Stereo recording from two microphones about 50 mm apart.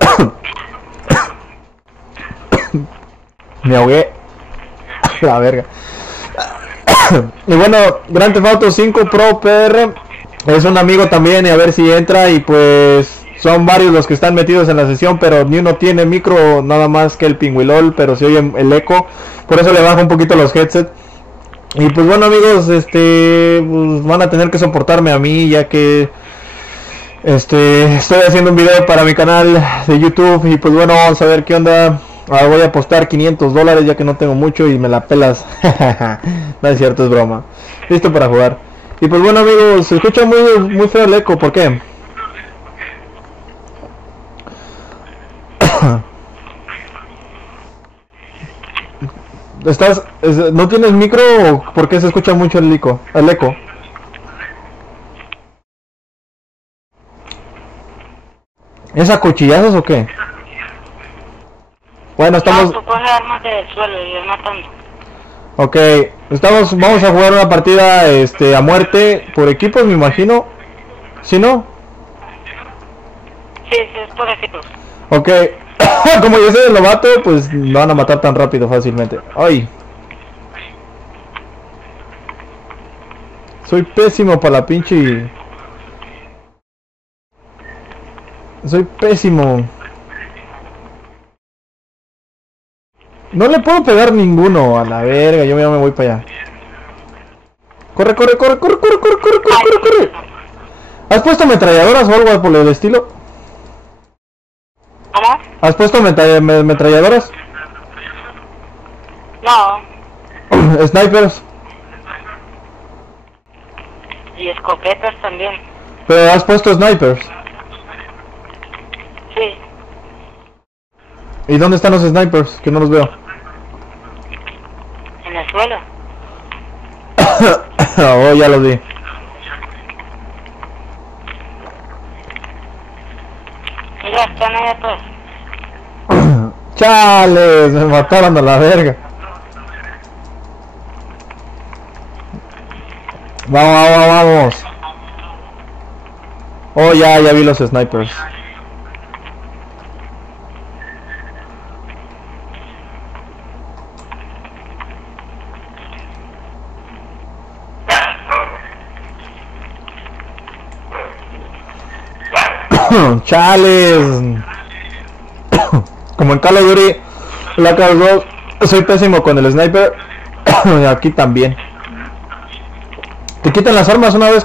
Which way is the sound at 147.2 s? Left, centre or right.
Left.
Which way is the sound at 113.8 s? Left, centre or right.
Centre.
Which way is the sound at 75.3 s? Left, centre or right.
Left.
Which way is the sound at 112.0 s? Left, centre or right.
Centre.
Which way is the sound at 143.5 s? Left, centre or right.
Left.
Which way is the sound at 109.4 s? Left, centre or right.
Centre.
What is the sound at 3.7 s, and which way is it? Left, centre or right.
A man's voice, left.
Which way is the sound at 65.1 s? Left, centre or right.
Left.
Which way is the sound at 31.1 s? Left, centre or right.
Left.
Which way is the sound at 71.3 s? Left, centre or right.
Left.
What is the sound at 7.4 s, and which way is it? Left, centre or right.
A man's voice, left.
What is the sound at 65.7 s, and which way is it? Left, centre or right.
A man's voice, left.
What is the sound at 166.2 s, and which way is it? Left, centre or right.
A man's voice, left.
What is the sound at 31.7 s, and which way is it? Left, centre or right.
Speech, left.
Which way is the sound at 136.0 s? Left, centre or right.
Left.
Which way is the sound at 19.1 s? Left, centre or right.
Left.